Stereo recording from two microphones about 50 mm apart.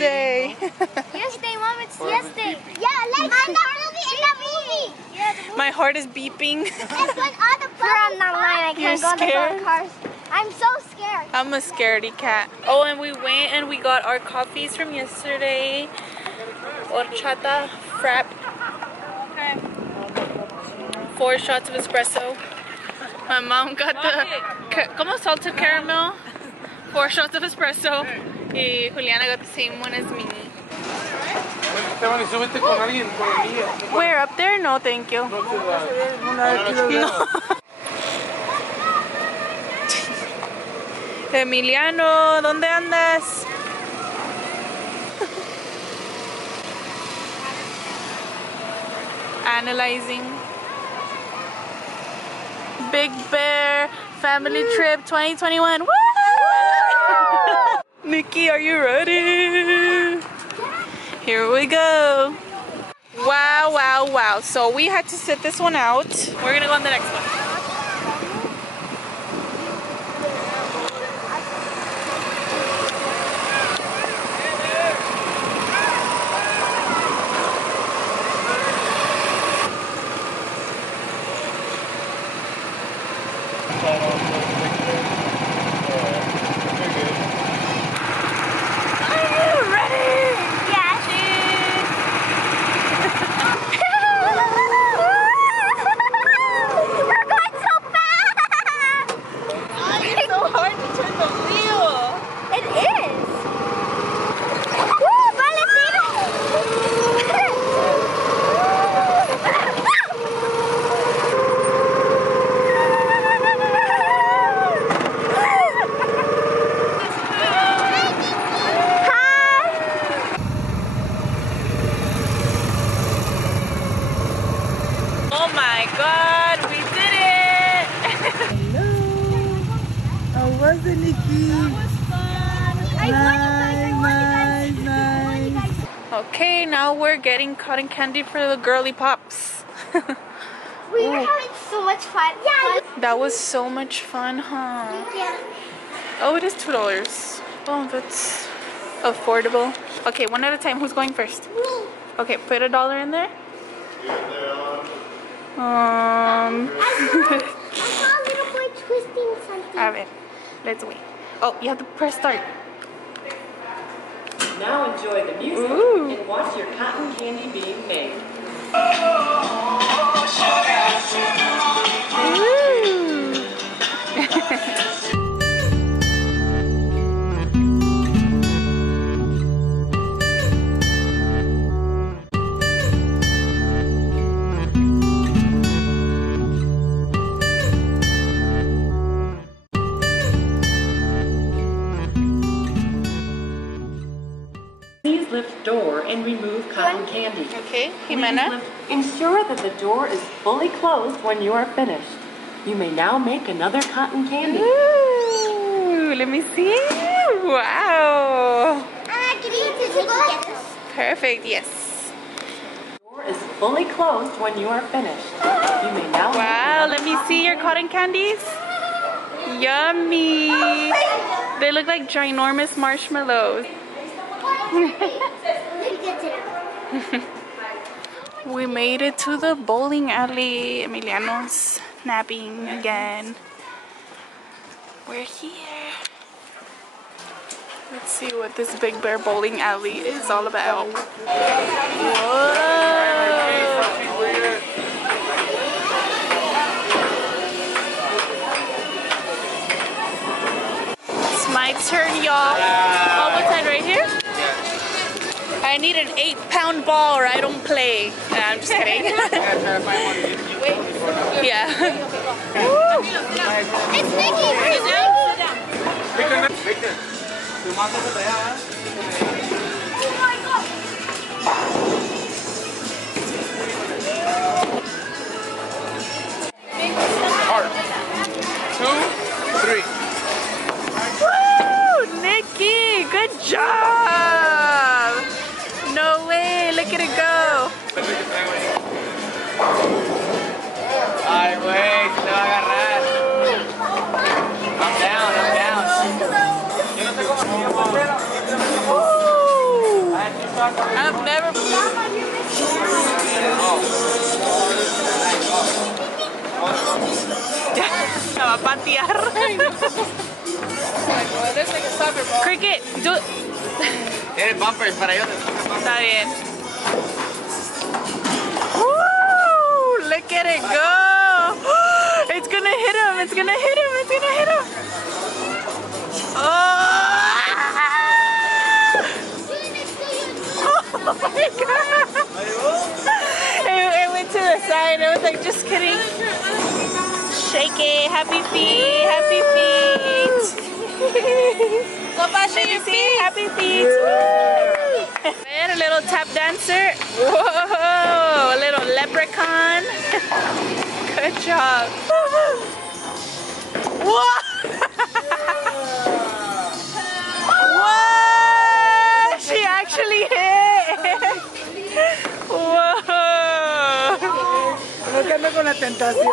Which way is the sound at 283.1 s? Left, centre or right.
Centre.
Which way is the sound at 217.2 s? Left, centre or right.
Right.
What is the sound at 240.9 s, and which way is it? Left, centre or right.
Speech, left.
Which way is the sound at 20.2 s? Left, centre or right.
Left.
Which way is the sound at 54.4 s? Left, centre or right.
Left.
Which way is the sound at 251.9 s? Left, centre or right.
Centre.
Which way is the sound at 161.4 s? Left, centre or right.
Left.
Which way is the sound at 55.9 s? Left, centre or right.
Centre.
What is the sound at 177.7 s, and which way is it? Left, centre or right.
Music, centre.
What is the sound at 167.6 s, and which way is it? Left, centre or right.
A woman's voice, left.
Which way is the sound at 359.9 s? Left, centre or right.
Right.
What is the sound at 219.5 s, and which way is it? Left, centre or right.
Speech, centre.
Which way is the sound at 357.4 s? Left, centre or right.
Centre.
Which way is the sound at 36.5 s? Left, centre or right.
Centre.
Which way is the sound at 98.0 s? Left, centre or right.
Left.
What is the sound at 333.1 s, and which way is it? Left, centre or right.
Whimper, centre.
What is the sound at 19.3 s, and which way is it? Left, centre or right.
Boat, left.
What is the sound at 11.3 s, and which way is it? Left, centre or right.
Speech, centre.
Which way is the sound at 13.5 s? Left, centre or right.
Centre.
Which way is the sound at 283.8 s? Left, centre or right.
Centre.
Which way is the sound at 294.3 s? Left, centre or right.
Centre.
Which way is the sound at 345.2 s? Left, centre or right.
Centre.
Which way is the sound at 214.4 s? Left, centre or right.
Left.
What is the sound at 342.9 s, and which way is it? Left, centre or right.
Speech, left.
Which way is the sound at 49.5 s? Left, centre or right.
Centre.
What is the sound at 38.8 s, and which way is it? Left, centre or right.
Vehicle, right.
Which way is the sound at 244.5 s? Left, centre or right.
Left.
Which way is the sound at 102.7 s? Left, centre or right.
Centre.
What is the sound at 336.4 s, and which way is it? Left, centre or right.
Speech, left.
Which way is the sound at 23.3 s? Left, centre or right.
Centre.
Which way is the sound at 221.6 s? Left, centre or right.
Centre.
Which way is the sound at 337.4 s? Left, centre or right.
Centre.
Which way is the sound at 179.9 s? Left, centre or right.
Centre.